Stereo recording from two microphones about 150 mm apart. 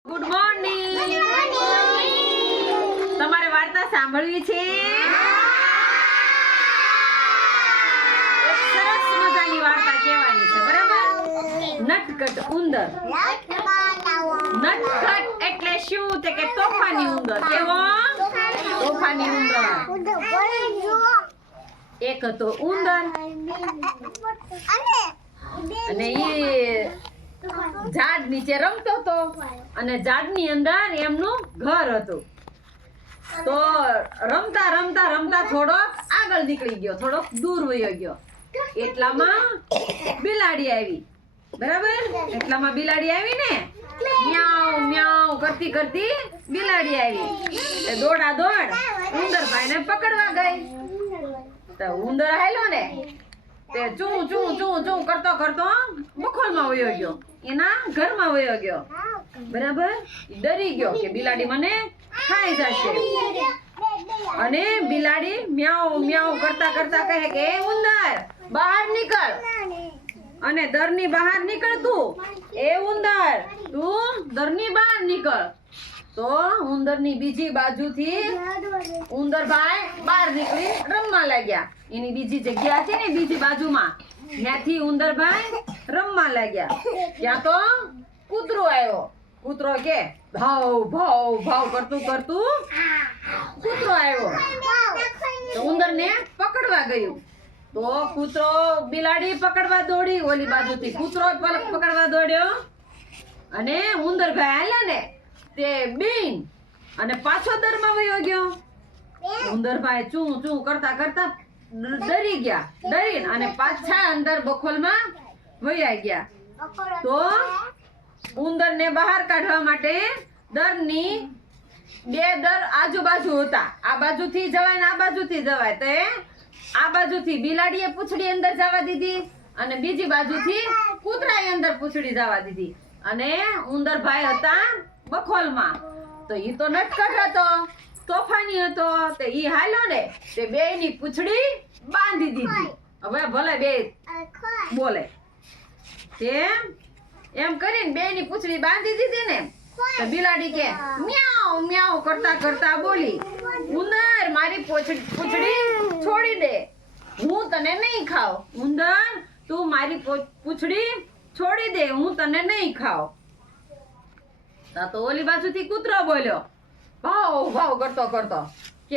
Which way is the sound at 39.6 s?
45° left (ahead or behind).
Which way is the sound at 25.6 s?
Centre (ahead or behind).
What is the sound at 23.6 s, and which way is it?
Speech, 45° left (ahead or behind).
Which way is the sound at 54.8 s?
10° right (ahead or behind).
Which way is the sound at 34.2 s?
5° right (ahead or behind).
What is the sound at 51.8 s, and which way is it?
A woman's voice, 5° right (ahead or behind).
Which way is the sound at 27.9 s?
Centre (ahead or behind).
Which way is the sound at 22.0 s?
Centre (ahead or behind).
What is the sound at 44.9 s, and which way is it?
A woman's voice, 5° right (ahead or behind).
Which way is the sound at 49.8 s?
5° right (ahead or behind).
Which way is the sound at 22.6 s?
Centre (ahead or behind).